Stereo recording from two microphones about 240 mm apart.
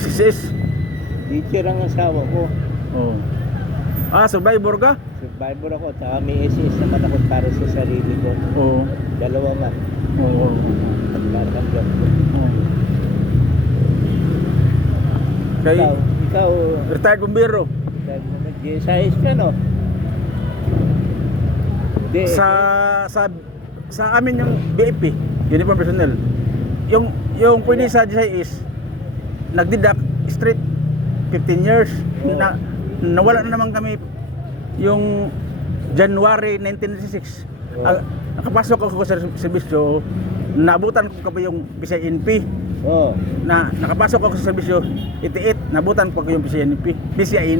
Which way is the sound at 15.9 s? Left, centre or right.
Right.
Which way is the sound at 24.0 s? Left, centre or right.
Right.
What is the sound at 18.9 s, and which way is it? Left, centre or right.
Speech, right.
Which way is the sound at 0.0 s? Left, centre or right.
Right.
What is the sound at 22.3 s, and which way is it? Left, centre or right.
Speech, right.